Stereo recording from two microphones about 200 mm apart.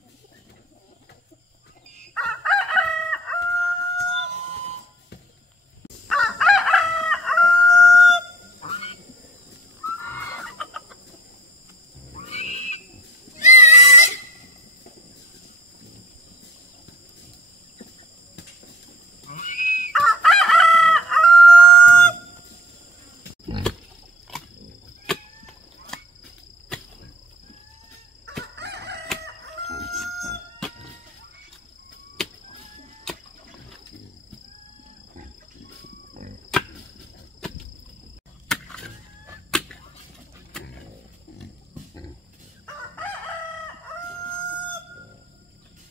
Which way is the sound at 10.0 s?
5° left (ahead or behind).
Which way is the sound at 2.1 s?
5° left (ahead or behind).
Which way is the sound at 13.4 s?
35° left (ahead or behind).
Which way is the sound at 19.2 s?
40° left (ahead or behind).